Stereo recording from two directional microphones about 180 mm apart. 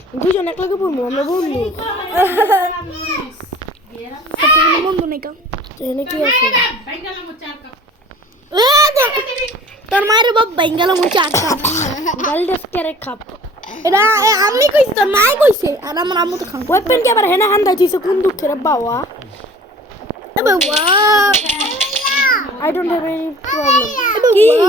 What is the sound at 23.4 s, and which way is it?
A child's voice, 40° left (ahead or behind).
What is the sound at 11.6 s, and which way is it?
Cough, 40° left (ahead or behind).